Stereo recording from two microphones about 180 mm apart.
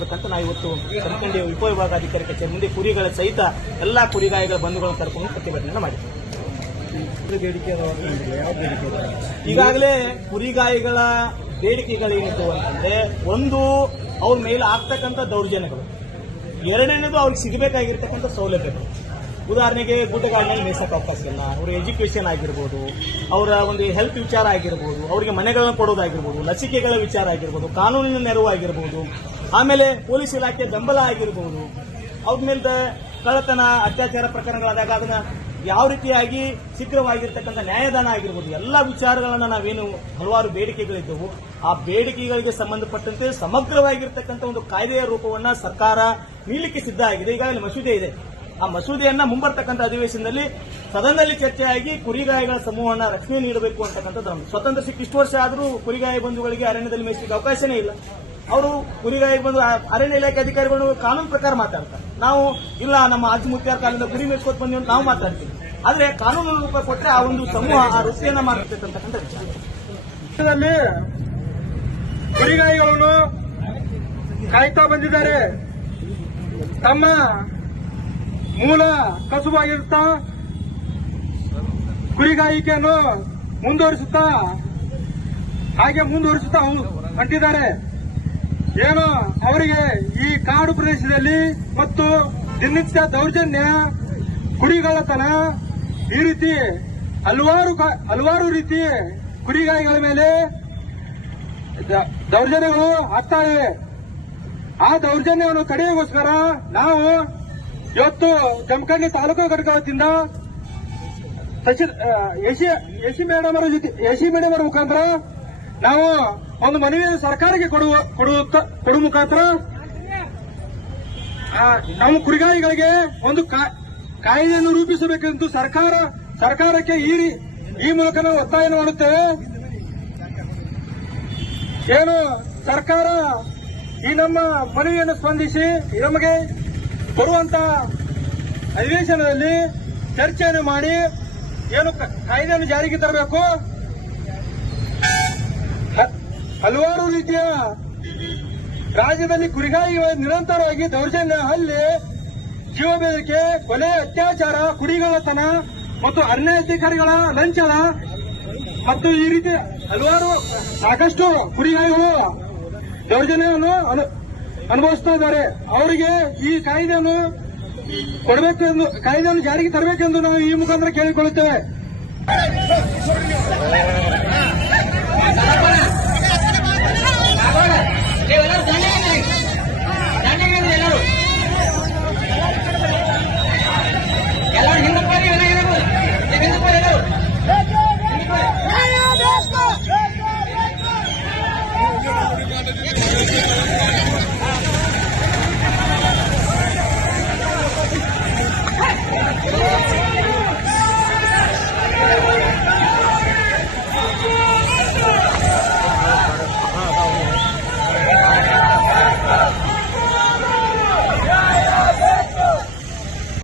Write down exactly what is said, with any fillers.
ಅಂತ ನಾವು ಇವತ್ತು ಕನಕಂಡಿ ಉಪವಿಭಾಗಾಧಿಕಾರಿ ಕಚೇರಿ ಮುಂದೆ ಕುರಿಗಳ ಸಹಿತ ಎಲ್ಲಾ ಕುರಿಗಾಯಿಗಳ ಬಂಧುಗಳನ್ನು ಕರ್ಕೊಂಡು ಪ್ರತಿಭಟನೆ ಮಾಡಿದ್ದೀವಿ. ಈಗಾಗಲೇ ಕುರಿಗಾಯಿಗಳ ಬೇಡಿಕೆಗಳೇನಿತ್ತು ಅಂತಂದ್ರೆ, ಒಂದು ಅವ್ರ ಮೇಲೆ ಆಗ್ತಕ್ಕಂಥ ದೌರ್ಜನ್ಯಗಳು, ಎರಡನೇದು ಅವ್ರಿಗೆ ಸಿಗಬೇಕಾಗಿರ್ತಕ್ಕಂಥ ಸೌಲಭ್ಯಗಳು. ಉದಾಹರಣೆಗೆ ಗುಡ್ಡಗಾಡಿನಲ್ಲಿ ಮೇಸಕ್ಕೆ ಅವಕಾಶ ಇಲ್ಲ, ಅವ್ರ ಎಜುಕೇಶನ್ ಆಗಿರ್ಬೋದು, ಅವರ ಒಂದು ಹೆಲ್ತ್ ವಿಚಾರ ಆಗಿರ್ಬೋದು, ಅವರಿಗೆ ಮನೆಗಳನ್ನು ಕೊಡೋದಾಗಿರ್ಬೋದು, ಲಸಿಕೆಗಳ ವಿಚಾರ ಆಗಿರ್ಬೋದು, ಕಾನೂನಿನ ನೆರವು ಆಗಿರ್ಬೋದು, ಆಮೇಲೆ ಪೊಲೀಸ್ ಇಲಾಖೆ ಬೆಂಬಲ ಆಗಿರ್ಬೋದು, ಅವ್ರ ಮೇಲೆ ಕಳ್ಳತನ ಅತ್ಯಾಚಾರ ಪ್ರಕರಣಗಳಾದಾಗ ಅದನ್ನ ಯಾವ ರೀತಿಯಾಗಿ ಶೀಘ್ರವಾಗಿರ್ತಕ್ಕಂಥ ನ್ಯಾಯದಾನ ಆಗಿರ್ಬೋದು, ಎಲ್ಲ ವಿಚಾರಗಳನ್ನ ನಾವೇನು ಹಲವಾರು ಬೇಡಿಕೆಗಳಿದ್ದವು, ಆ ಬೇಡಿಕೆಗಳಿಗೆ ಸಂಬಂಧಪಟ್ಟಂತೆ ಸಮಗ್ರವಾಗಿರ್ತಕ್ಕಂಥ ಒಂದು ಕಾಯ್ದೆಯ ರೂಪವನ್ನ ಸರ್ಕಾರ ನೀಡಲಿಕ್ಕೆ ಸಿದ್ಧ ಆಗಿದೆ. ಈಗಾಗಲೇ ಮಸೂದೆ ಇದೆ. ಆ ಮಸೂದೆಯನ್ನ ಮುಂಬರ್ತಕ್ಕಂಥ ಅಧಿವೇಶನದಲ್ಲಿ ಸದನದಲ್ಲಿ ಚರ್ಚೆಯಾಗಿ ಕುರಿಗಾಯಿಗಳ ಸಮೂಹವನ್ನು ರಕ್ಷಣೆ ನೀಡಬೇಕು ಅಂತಕ್ಕಂಥದ್ದು. ಸ್ವತಂತ್ರ ಸಿಕ್ಕ ಇಷ್ಟು ವರ್ಷ ಆದರೂ ಕುರಿಗಾಯಿ ಬಂಧುಗಳಿಗೆ ಅರಣ್ಯದಲ್ಲಿ ಮೇಯಿಸಲಿಕ್ಕೆ ಅವಕಾಶನೇ ಇಲ್ಲ. ಅವರು ಕುರಿಗಾಯಿ ಬಂದು ಅರಣ್ಯ ಇಲಾಖೆ ಅಧಿಕಾರಿಗಳು ಕಾನೂನು ಪ್ರಕಾರ ಮಾತಾಡ್ತಾರೆ. ನಾವು ಇಲ್ಲ, ನಮ್ಮ ಅಜ್ಜಿ ಮುತ್ಯಾರ ಕಾಲದಿಂದ ಕುರಿ ಮೇಯಿಸ್ಕೊತ ಬಂದಿವಿ ಅಂತ ನಾವು ಮಾತಾಡ್ತೀವಿ. ಆದ್ರೆ ಕಾನೂನು ರೂಪ ಕೊಟ್ಟರೆ ಆ ಒಂದು ಸಮೂಹ ಆ ವೃತ್ತಿಯನ್ನ ಮಾಡ್ತೈತೆ ಅಂತಕ್ಕಂಥ ವಿಚಾರ. ಕುರಿಗಾಯಿಗಳನ್ನು ಕಾಯ್ತಾ ಬಂದಿದ್ದಾರೆ. ತಮ್ಮ ಮೂಲ ಕಸುಬಾಗಿರುತ್ತಾ ಕುರಿಗಾಯಿಕೆಯನ್ನು ಮುಂದುವರಿಸುತ್ತಾ ಹಾಗೆ ಮುಂದುವರಿಸುತ್ತಾ ಹೊಂಟಿದ್ದಾರೆ. ಏನು ಅವರಿಗೆ ಈ ಕಾಡು ಪ್ರದೇಶದಲ್ಲಿ ಮತ್ತು ದಿನನಿತ್ಯ ದೌರ್ಜನ್ಯ, ಕುರಿಗಳತನ, ಈ ರೀತಿ ಹಲವಾರು ಹಲವಾರು ರೀತಿ ಕುರಿಗಾಯಿಗಳ ಮೇಲೆ ದೌರ್ಜನ್ಯಗಳು ಆಗ್ತಾ ಇವೆ. ಆ ದೌರ್ಜನ್ಯವನ್ನು ತಡೆಯೋಸ್ಕರ ನಾವು ಇವತ್ತು ಜಮಖಂಡಿ ತಾಲೂಕು ಘಟಕದಿಂದ ಎಸಿ ಮೇಡಮ್ ಅವರ ಜೊತೆ ಎಸಿ ಮೇಡಮ್ ಅವರ ಮುಖಾಂತರ ನಾವು ಒಂದು ಮನವಿಯನ್ನು ಸರ್ಕಾರಕ್ಕೆ ಕೊಡುವ ಕೊಡುವ ಮುಖಾಂತರ ನಮ್ಮ ಕುರಿಗಾಯಿಗಳಿಗೆ ಒಂದು ಕಾಯ್ದೆಯನ್ನು ರೂಪಿಸಬೇಕೆಂದು ಸರ್ಕಾರ ಸರ್ಕಾರಕ್ಕೆ ಈ ಈ ಮೂಲಕ ನಾವು ಒತ್ತಾಯ ಮಾಡುತ್ತೇವೆ. ಏನು ಸರ್ಕಾರ ಈ ನಮ್ಮ ಮನವಿಯನ್ನು ಸ್ಪಂದಿಸಿ ನಮಗೆ ಬರುವಂತ ಅಧಿವೇಶನದಲ್ಲಿ ಚರ್ಚೆಯನ್ನು ಮಾಡಿ ಏನು ಕಾಯ್ದೆಯನ್ನು ಜಾರಿಗೆ ತರಬೇಕು. ಹಲವಾರು ರೀತಿಯ ರಾಜ್ಯದಲ್ಲಿ ಕುರಿಗಾಯಿಗಳ ನಿರಂತರವಾಗಿ ದೌರ್ಜನ್ಯ, ಹಲ್ಲೆ, ಜೀವ ಬೆದರಿಕೆ, ಕೊಲೆ, ಅತ್ಯಾಚಾರ, ಕುರಿಗಳತನ ಮತ್ತು ಅರಣ್ಯಾಧಿಕಾರಿಗಳ ಲಂಚದ ಮತ್ತು ಈ ರೀತಿ ಹಲವಾರು ಸಾಕಷ್ಟು ಕುರಿಗಾಯಿಗಳು ದೌರ್ಜನ್ಯವನ್ನು ಅನುಭವಿಸ್ತಾ ಇದ್ದಾರೆ. ಅವರಿಗೆ ಈ ಕಾಯ್ದೆಯನ್ನು ಕೊಡಬೇಕೆಂದು, ಕಾಯ್ದೆಯನ್ನು ಜಾರಿಗೆ ತರಬೇಕೆಂದು ನಾವು ಈ ಮುಖಾಂತರ ಕೇಳಿಕೊಳ್ಳುತ್ತೇವೆ.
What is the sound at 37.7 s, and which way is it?
A man's voice, 35° left (ahead or behind).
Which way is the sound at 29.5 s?
25° left (ahead or behind).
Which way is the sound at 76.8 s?
80° left.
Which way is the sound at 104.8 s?
70° left (ahead or behind).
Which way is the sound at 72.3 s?
90° left.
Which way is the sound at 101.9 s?
65° left (ahead or behind).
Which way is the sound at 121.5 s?
90° left.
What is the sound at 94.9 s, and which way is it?
Vehicle, 75° left (ahead or behind).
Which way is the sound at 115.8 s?
80° left.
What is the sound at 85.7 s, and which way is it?
Speech, 75° left (ahead or behind).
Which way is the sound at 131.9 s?
70° left (ahead or behind).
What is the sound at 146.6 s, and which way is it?
A man's voice, 70° left (ahead or behind).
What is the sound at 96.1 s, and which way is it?
A man's voice, 70° left (ahead or behind).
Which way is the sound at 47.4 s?
35° left (ahead or behind).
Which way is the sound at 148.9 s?
80° left.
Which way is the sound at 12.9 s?
35° left (ahead or behind).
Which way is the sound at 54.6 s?
30° left (ahead or behind).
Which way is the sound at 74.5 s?
90° left.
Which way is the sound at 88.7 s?
75° left (ahead or behind).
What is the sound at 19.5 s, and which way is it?
Speech, 35° left (ahead or behind).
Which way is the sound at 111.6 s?
55° left (ahead or behind).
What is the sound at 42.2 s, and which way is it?
A man's voice, 30° left (ahead or behind).